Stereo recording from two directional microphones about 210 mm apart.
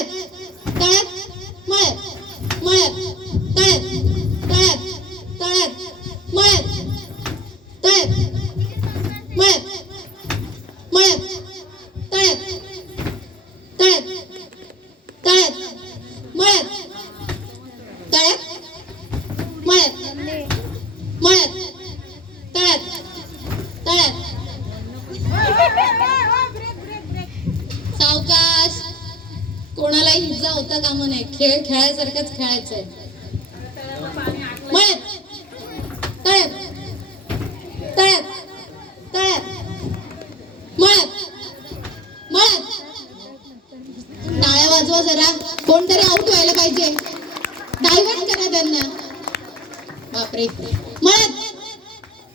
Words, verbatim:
तळ्यात मळ्यात मळ्यात तळ्यात तळ्यात तळ्यात मळ्यात तळ्यात मळ्यात मळ्यात तळ्यात तळ्यात तळ्यात मळ्यात तळ्यात मळ्यात मळ्यात तळ्यात तळ्यात सावकाश कोणाला हिजा होता कामा नाही खेळ खेळायसारखाच खेळायचा आहे मळ्यात तळ्यात तळ्यात तळ्यात मळ्यात मळ्यात टाळ्या वाजवा जरा कोणतरी आउट व्हायला पाहिजे डायव्हर्ट करा त्यांना बापरे मळ्यात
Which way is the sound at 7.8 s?
Centre (ahead or behind).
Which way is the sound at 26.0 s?
50° left (ahead or behind).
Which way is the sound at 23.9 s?
Centre (ahead or behind).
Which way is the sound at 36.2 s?
5° left (ahead or behind).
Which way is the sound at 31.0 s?
5° left (ahead or behind).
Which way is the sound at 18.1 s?
5° left (ahead or behind).